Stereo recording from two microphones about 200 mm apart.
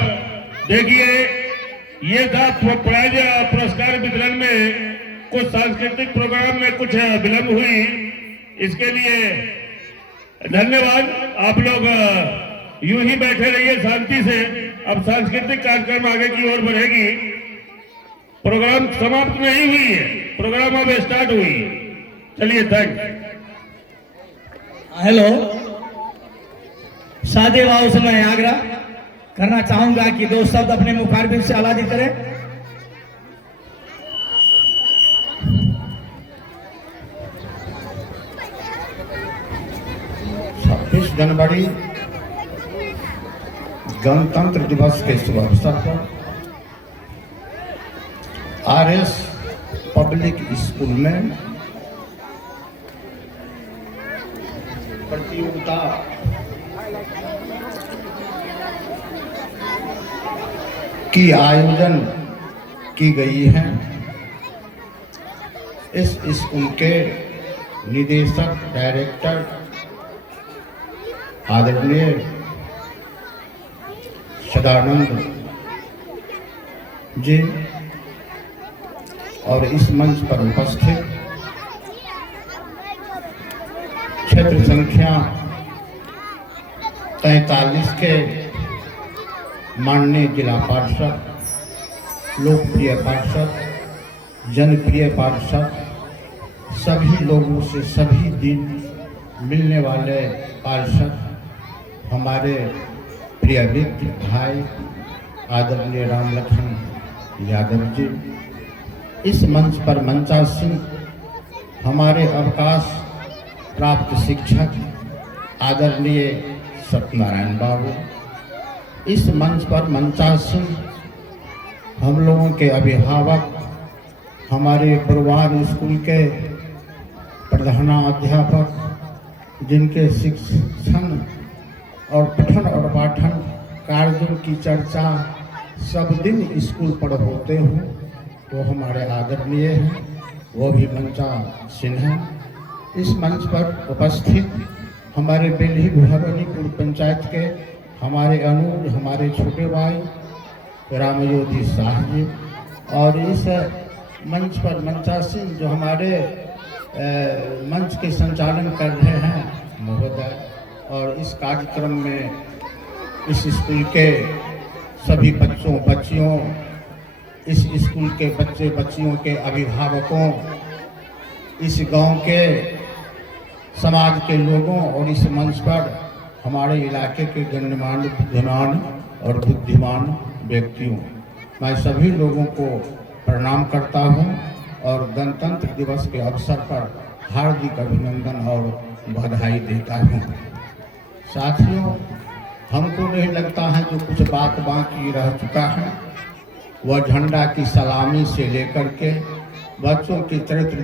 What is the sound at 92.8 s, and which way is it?
A man's voice, 10° left (ahead or behind).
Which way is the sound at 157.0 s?
10° left (ahead or behind).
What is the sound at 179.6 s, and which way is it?
A man's voice, 10° left (ahead or behind).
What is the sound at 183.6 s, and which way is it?
A man's voice, 10° left (ahead or behind).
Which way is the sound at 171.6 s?
10° left (ahead or behind).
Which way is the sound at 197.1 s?
10° left (ahead or behind).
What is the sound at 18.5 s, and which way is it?
A man's voice, 55° right (ahead or behind).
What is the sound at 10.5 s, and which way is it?
A man's voice, 65° right (ahead or behind).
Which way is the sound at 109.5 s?
10° left (ahead or behind).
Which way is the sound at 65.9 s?
10° left (ahead or behind).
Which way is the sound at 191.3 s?
10° left (ahead or behind).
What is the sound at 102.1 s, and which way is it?
A man's voice, 10° left (ahead or behind).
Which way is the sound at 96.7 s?
10° left (ahead or behind).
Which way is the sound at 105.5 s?
10° left (ahead or behind).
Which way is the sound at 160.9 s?
10° left (ahead or behind).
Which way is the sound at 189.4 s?
10° left (ahead or behind).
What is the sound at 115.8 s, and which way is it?
A man's voice, 15° left (ahead or behind).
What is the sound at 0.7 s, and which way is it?
A man's voice, 65° right (ahead or behind).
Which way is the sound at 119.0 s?
15° left (ahead or behind).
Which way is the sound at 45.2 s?
10° left (ahead or behind).